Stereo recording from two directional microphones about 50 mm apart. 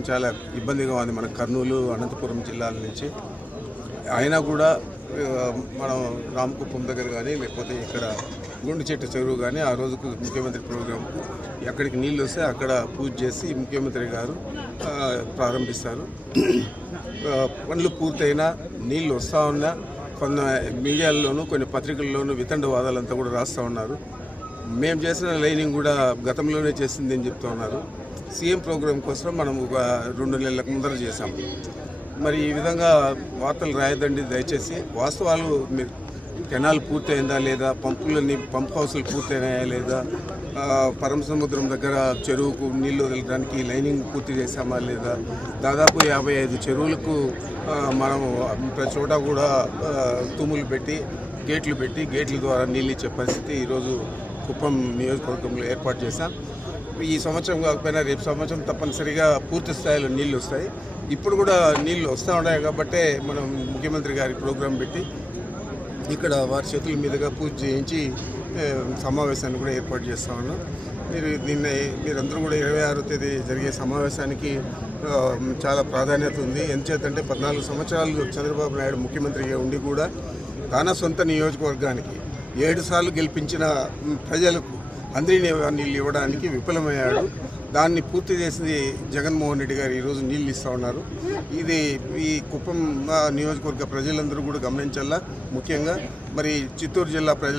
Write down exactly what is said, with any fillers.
చాలా ఇబ్బందిగా ఉంది మన కర్నూలు అనంతపురం జిల్లాల నుంచి. అయినా కూడా మనం రామకుప్పం దగ్గర కానీ లేకపోతే ఇక్కడ గుండు చెట్టు చెరువు కానీ ఆ రోజుకు ముఖ్యమంత్రి ప్రోగ్రాంకు ఎక్కడికి నీళ్ళు వస్తే అక్కడ పూజ చేసి ముఖ్యమంత్రి గారు ప్రారంభిస్తారు. పనులు పూర్తయినా నీళ్ళు వస్తూ ఉన్నా కొన్ని మీడియాల్లోనూ కొన్ని పత్రికల్లోనూ వితండవాదాలంతా కూడా రాస్తూ ఉన్నారు. మేము చేసిన లైనింగ్ కూడా గతంలోనే చేసింది అని చెప్తూ ఉన్నారు. సీఎం ప్రోగ్రాం కోసం మనం ఒక రెండు నెలల ముందర చేశాము. మరి ఈ విధంగా వార్తలు రాయదండి దయచేసి. వాస్తవాలు మీరు కెనాల్ పూర్తయిందా లేదా, పంపులన్నీ పంప్ హౌస్లు పూర్తయినాయా లేదా, పరమ సముద్రం దగ్గర చెరువుకు నీళ్లు వదలడానికి లైనింగ్ పూర్తి చేశామా లేదా, దాదాపు యాభై ఐదు చెరువులకు మనము ప్రతి చోట కూడా తుమ్ములు పెట్టి గేట్లు పెట్టి గేట్ల ద్వారా నీళ్ళు ఇచ్చే పరిస్థితి ఈరోజు కుప్పం నియోజకవర్గంలో ఏర్పాటు చేశాం. ఈ సంవత్సరం కాకపోయినా రేపు సంవత్సరం తప్పనిసరిగా పూర్తి స్థాయిలో నీళ్ళు వస్తాయి. ఇప్పుడు కూడా నీళ్ళు వస్తూ ఉన్నాయి కాబట్టే మనం ముఖ్యమంత్రి గారి ప్రోగ్రాం పెట్టి ఇక్కడ వారి చేతుల మీదుగా పూజ చేయించి సమావేశాన్ని కూడా ఏర్పాటు చేస్తూ ఉన్నాం. మీరు దీన్ని మీరందరూ కూడా ఇరవై ఆరో తేదీ జరిగే సమావేశానికి చాలా ప్రాధాన్యత ఉంది. ఎంచేతంటే పద్నాలుగు సంవత్సరాలు చంద్రబాబు నాయుడు ముఖ్యమంత్రిగా ఉండి కూడా తన సొంత నియోజకవర్గానికి ఏడు సార్లు గెలిపించిన ప్రజలకు అందరి నీళ్ళు ఇవ్వడానికి విఫలమయ్యాడు. దాన్ని పూర్తి చేసింది జగన్మోహన్ రెడ్డి గారు ఈరోజు నీళ్ళు ఇస్తూ ఉన్నారు. ఇది ఈ కుప్పం నియోజకవర్గ ప్రజలందరూ కూడా గమనించాలా. ముఖ్యంగా మరి చిత్తూరు జిల్లా ప్రజలు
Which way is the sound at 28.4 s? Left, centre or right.
Centre.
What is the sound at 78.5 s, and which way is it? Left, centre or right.
A man's voice, centre.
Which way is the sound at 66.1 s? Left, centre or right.
Centre.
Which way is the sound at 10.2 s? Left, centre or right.
Left.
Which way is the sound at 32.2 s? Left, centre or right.
Centre.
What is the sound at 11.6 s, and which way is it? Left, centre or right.
A man's voice, centre.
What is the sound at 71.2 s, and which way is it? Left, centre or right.
A man's voice, centre.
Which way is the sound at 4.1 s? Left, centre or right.
Centre.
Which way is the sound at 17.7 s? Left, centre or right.
Centre.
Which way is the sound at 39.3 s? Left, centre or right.
Centre.